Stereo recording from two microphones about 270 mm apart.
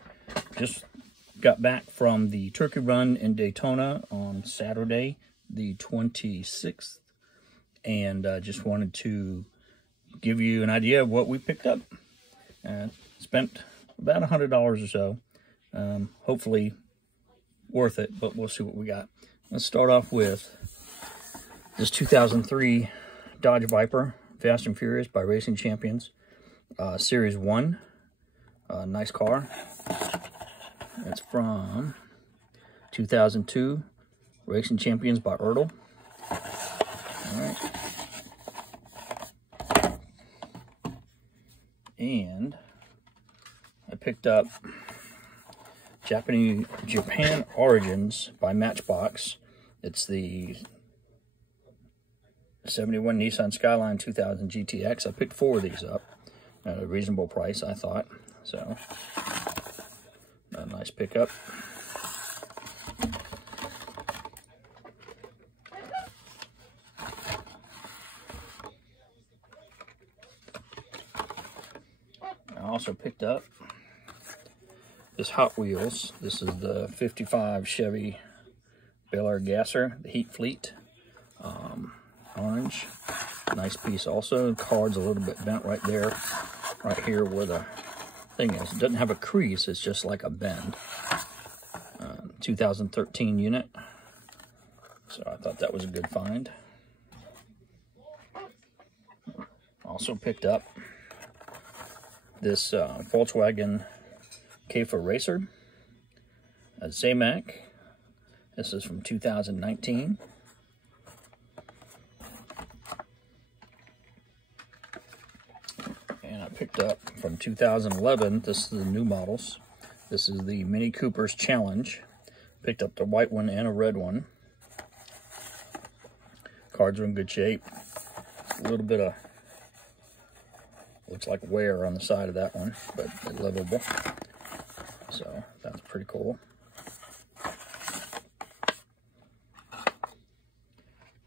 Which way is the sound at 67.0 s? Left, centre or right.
Centre.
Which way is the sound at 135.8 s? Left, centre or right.
Centre.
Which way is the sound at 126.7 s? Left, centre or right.
Centre.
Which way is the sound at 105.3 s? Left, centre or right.
Centre.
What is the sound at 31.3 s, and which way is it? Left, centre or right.
Speech, centre.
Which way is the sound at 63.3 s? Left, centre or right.
Centre.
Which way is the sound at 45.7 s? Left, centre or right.
Centre.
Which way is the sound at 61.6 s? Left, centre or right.
Centre.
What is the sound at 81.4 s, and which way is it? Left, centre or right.
Dog, centre.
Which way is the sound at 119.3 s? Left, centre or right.
Centre.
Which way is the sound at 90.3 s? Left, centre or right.
Centre.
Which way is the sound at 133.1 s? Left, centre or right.
Centre.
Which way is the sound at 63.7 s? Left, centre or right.
Centre.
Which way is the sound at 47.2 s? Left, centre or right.
Centre.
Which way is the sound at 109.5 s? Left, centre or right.
Centre.